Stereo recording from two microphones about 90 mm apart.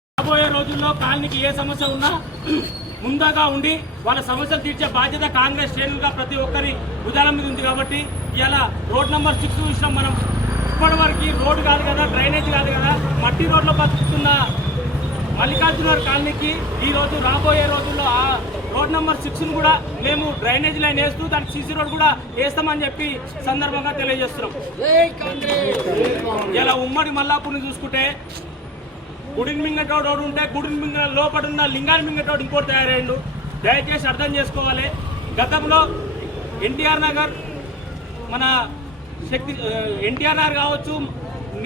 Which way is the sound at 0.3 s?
45° left (ahead or behind).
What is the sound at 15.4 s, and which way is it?
A man's voice, 30° left (ahead or behind).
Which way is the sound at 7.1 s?
35° left (ahead or behind).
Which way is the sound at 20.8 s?
30° left (ahead or behind).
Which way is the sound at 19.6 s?
30° left (ahead or behind).